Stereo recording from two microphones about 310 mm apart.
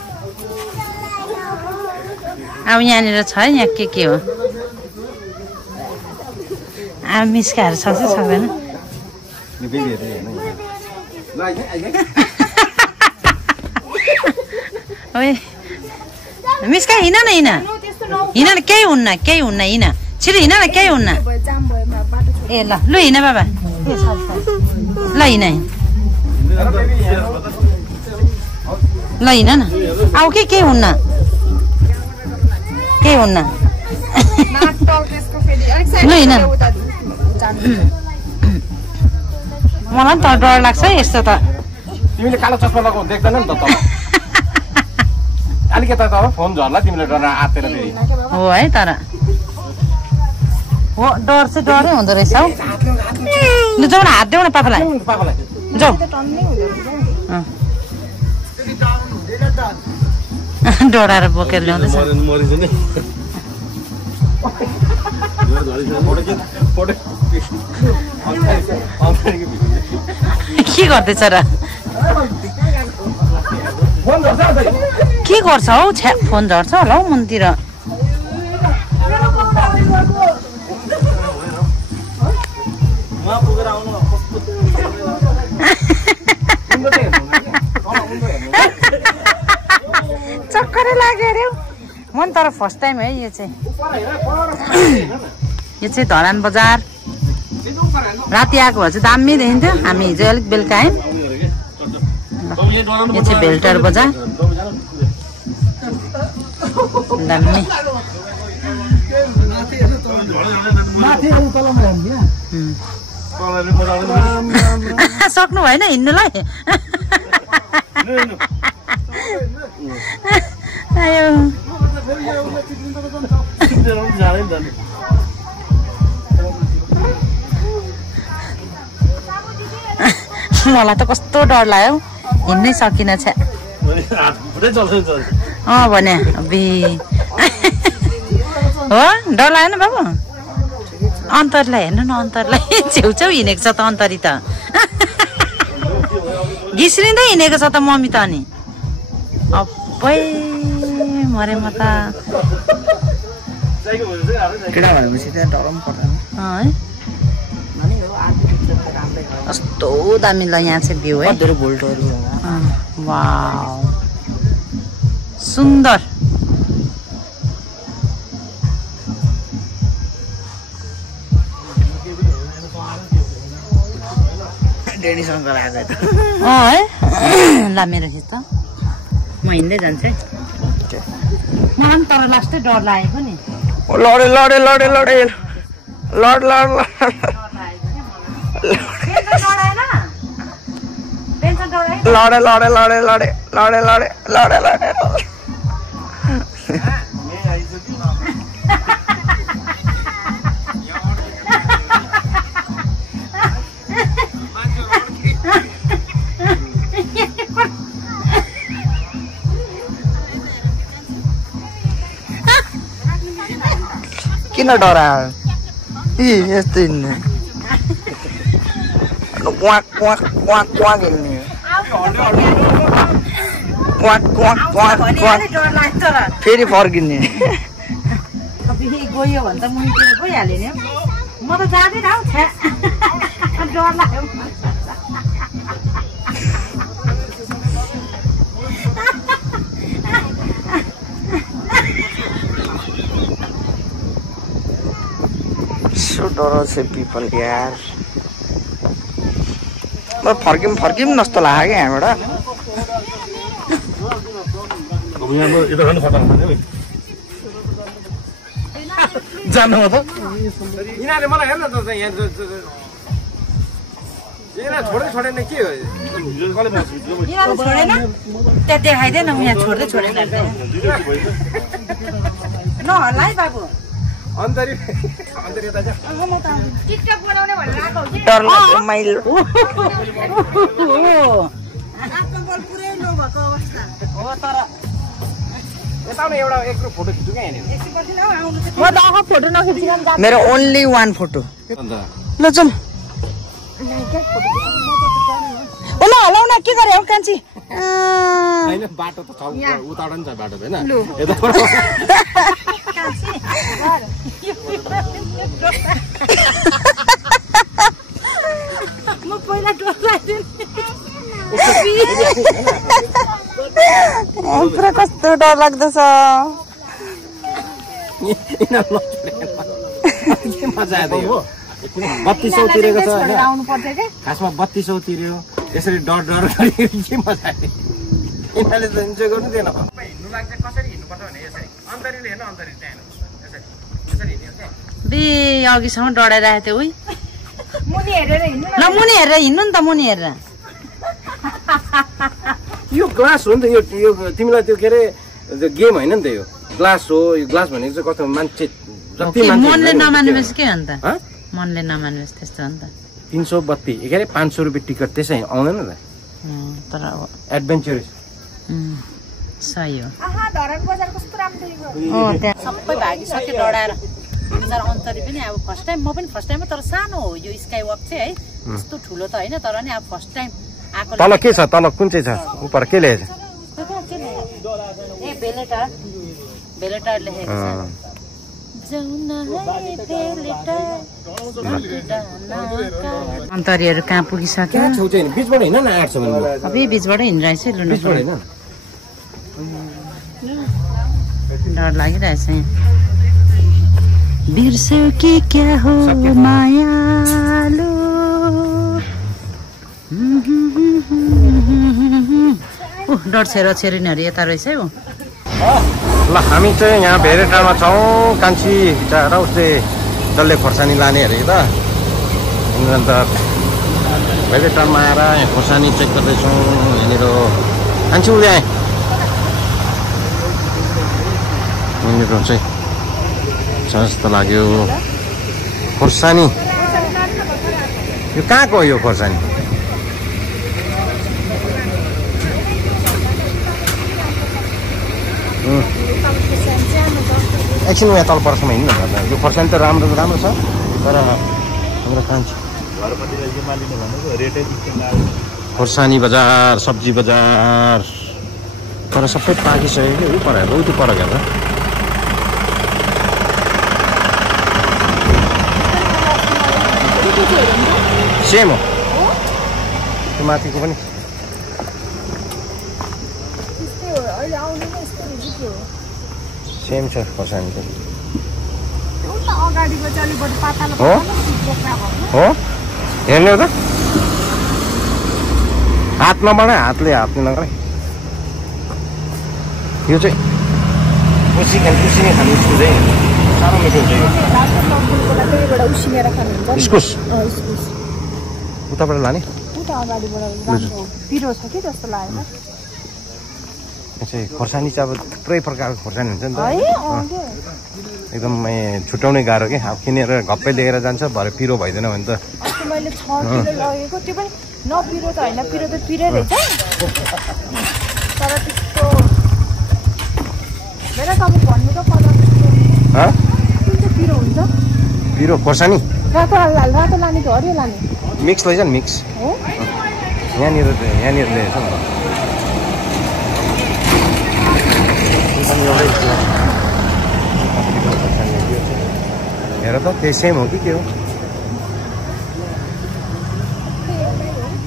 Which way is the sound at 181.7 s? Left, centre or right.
Right.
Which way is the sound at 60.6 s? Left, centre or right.
Centre.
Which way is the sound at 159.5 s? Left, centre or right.
Centre.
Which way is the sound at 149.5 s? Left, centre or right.
Centre.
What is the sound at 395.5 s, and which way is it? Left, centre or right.
Speech, centre.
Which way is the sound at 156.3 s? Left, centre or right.
Centre.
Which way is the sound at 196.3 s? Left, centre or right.
Centre.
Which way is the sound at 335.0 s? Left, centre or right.
Centre.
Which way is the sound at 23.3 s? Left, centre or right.
Centre.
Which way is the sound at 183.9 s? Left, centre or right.
Centre.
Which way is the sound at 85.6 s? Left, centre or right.
Centre.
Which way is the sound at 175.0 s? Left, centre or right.
Left.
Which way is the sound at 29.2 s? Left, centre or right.
Centre.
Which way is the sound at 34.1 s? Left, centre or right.
Centre.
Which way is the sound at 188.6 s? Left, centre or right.
Centre.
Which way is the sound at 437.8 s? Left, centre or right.
Centre.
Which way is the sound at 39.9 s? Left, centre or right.
Centre.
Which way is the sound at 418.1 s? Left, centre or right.
Centre.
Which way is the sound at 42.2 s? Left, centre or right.
Centre.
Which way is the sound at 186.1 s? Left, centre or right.
Centre.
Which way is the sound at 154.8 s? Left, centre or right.
Right.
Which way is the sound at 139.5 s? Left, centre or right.
Centre.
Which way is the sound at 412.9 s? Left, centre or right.
Centre.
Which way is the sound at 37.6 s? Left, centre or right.
Centre.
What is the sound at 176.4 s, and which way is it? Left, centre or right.
Speech, centre.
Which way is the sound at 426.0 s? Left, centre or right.
Centre.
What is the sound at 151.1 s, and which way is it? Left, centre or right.
Speech, centre.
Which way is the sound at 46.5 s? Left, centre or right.
Centre.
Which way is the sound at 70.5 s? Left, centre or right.
Centre.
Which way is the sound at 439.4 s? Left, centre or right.
Centre.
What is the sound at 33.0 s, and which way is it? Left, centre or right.
A man's voice, centre.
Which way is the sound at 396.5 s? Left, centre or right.
Centre.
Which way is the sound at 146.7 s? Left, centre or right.
Centre.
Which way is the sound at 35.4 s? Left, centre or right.
Right.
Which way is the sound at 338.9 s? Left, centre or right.
Centre.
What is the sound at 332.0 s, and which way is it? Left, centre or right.
Speech, centre.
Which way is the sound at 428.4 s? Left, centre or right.
Centre.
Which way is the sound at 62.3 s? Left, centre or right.
Right.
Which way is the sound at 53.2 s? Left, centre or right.
Centre.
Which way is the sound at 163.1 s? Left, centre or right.
Centre.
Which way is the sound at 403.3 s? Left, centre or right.
Centre.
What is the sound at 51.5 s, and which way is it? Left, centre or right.
Speech, centre.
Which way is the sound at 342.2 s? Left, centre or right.
Centre.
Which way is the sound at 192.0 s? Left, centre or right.
Centre.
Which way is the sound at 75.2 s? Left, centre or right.
Centre.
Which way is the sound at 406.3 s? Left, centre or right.
Centre.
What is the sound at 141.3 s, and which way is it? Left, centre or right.
Speech, centre.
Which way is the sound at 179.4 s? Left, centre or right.
Right.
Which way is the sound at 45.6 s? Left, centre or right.
Centre.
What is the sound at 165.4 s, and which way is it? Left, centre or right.
Speech, centre.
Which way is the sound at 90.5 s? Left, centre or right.
Centre.